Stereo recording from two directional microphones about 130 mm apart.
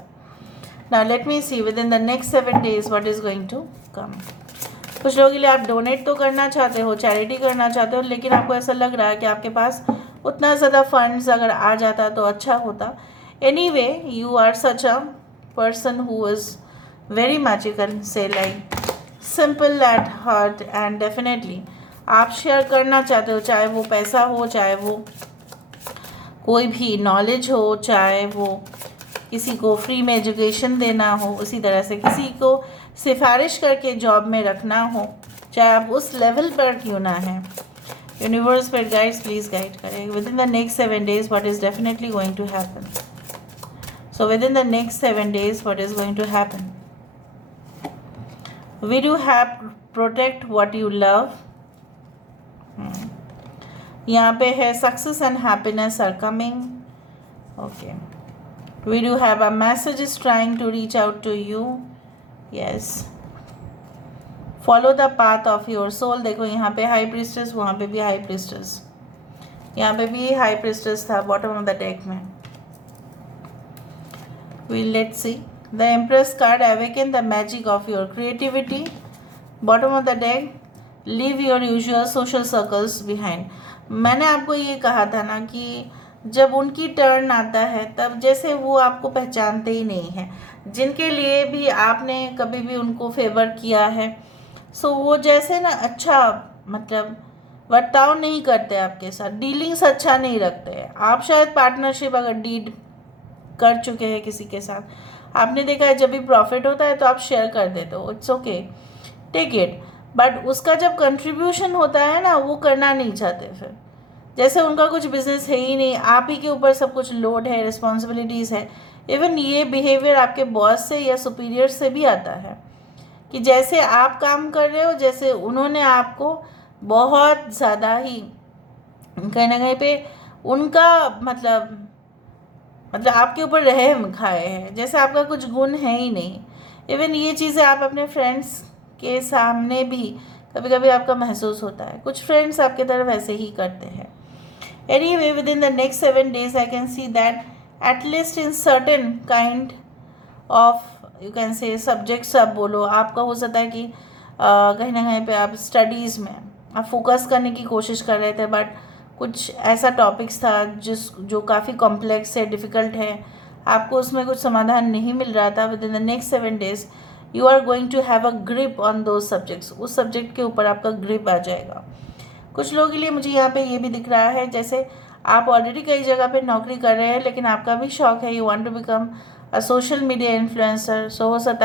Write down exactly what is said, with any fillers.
Now let me see within the next seven days what is going to come. कुछ लोगों के लिए आप डोनेट तो करना चाहते हो, चैरिटी करना चाहते हो, लेकिन आपको ऐसा लग रहा है कि आपके पास उतना ज़्यादा फंड्स अगर आ जाता तो अच्छा होता. Anyway you are such a person who is very magical, से like simple at heart, and definitely आप शेयर करना चाहते हो, चाहे वो पैसा हो, चाहे वो कोई भी नॉलेज हो, चाहे वो किसी को फ्री में एजुकेशन देना हो, उसी तरह से किसी को सिफारिश करके जॉब में रखना हो, चाहे आप उस लेवल पर क्यों ना हैं. यूनिवर्स पर गाइड्स प्लीज़ गाइड करें with in the next seven days what is definitely going to happen. So with in the next seven days what is going to happen. We do have protect what you love. यहाँ पे है success and happiness are coming. Okay, we do have a message is trying to reach out to you. Yes, follow the path of your soul. देखो यहाँ पे high priestess, वहाँ पे भी high priestess, यहाँ पे भी हाई प्रिस्टेस था बॉटम ऑफ द डेक में. We let's see the empress card. Awaken the magic of your creativity. Bottom of the deck, leave your usual social circles behind. मैंने आपको ये कहा था ना कि जब उनकी टर्न आता है तब जैसे वो आपको पहचानते ही नहीं हैं. जिनके लिए भी आपने कभी भी उनको फेवर किया है, सो वो जैसे ना अच्छा मतलब बर्ताव नहीं करते आपके साथ, डीलिंग्स अच्छा नहीं रखते हैं. आप शायद पार्टनरशिप अगर डीड कर चुके हैं किसी के साथ, आपने देखा है जब भी प्रॉफिट होता है तो आप शेयर कर देते हो, it's okay, take it. But उसका जब कंट्रीब्यूशन होता है ना, वो करना नहीं चाहते. फिर जैसे उनका कुछ बिजनेस है ही नहीं, आप ही के ऊपर सब कुछ लोड है, रिस्पॉन्सिबिलिटीज़ है. इवन ये बिहेवियर आपके बॉस से या सुपीरियर से भी आता है कि जैसे आप काम कर रहे हो, जैसे उन्होंने आपको बहुत ज़्यादा ही कहीं ना कहीं पे उनका मतलब मतलब आपके ऊपर रहम खाए हैं, जैसे आपका कुछ गुण है ही नहीं. इवन ये चीज़ें आप अपने फ्रेंड्स के सामने भी कभी कभी आपका महसूस होता है. कुछ फ्रेंड्स आपके तरफ ऐसे ही करते हैं. Anyway with in the next seven days I can see that at least in certain kind of you can say subjects आप बोलो, आपका हो सकता है कि uh, कहीं ना कहीं पे आप स्टडीज़ में आप फोकस करने की कोशिश कर रहे थे, बट कुछ ऐसा टॉपिक्स था जिस जो काफ़ी कॉम्प्लेक्स है, डिफ़िकल्ट है, आपको उसमें कुछ समाधान नहीं मिल रहा था. With in the next seven days you are going to have a grip on दो सब्जेक्ट्स. उस सब्जेक्ट के ऊपर आपका ग्रिप आ जाएगा. कुछ लोगों के लिए मुझे यहाँ पे ये भी दिख रहा है जैसे आप ऑलरेडी कई जगह पे नौकरी कर रहे हैं, लेकिन आपका भी शौक है, you want to become a social media influencer. सो हो सकता है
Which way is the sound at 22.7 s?
40° left (ahead or behind).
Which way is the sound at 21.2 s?
35° left (ahead or behind).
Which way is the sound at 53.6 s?
45° left (ahead or behind).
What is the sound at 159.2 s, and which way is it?
Speech, 35° left (ahead or behind).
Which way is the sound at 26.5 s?
40° left (ahead or behind).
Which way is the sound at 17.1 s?
25° left (ahead or behind).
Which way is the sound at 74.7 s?
40° left (ahead or behind).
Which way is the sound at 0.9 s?
30° left (ahead or behind).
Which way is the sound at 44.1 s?
50° left (ahead or behind).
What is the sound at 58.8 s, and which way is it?
A woman's voice, 45° left (ahead or behind).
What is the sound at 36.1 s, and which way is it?
Speech, 35° left (ahead or behind).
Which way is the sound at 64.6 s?
40° left (ahead or behind).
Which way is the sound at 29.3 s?
50° left (ahead or behind).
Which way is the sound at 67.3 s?
60° left (ahead or behind).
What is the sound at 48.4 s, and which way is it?
Speech, 45° left (ahead or behind).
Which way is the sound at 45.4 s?
50° left (ahead or behind).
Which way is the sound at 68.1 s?
40° left (ahead or behind).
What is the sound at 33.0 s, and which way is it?
Speech, 35° left (ahead or behind).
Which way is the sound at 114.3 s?
40° left (ahead or behind).